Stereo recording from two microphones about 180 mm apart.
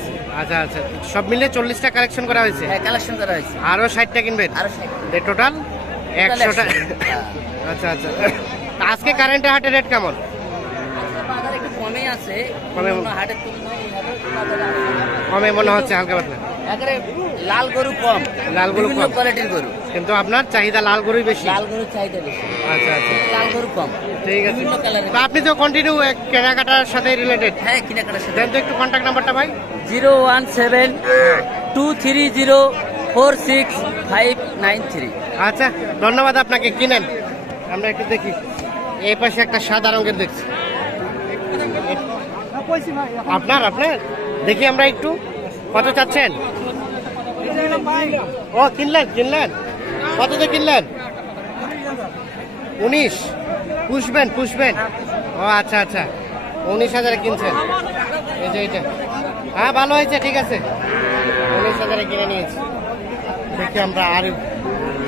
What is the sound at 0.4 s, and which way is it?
Speech, centre (ahead or behind).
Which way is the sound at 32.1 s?
90° right.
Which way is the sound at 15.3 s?
Centre (ahead or behind).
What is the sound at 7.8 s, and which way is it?
Speech, centre (ahead or behind).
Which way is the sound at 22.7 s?
65° right (ahead or behind).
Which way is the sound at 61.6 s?
10° right (ahead or behind).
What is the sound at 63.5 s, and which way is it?
A man's voice, 10° right (ahead or behind).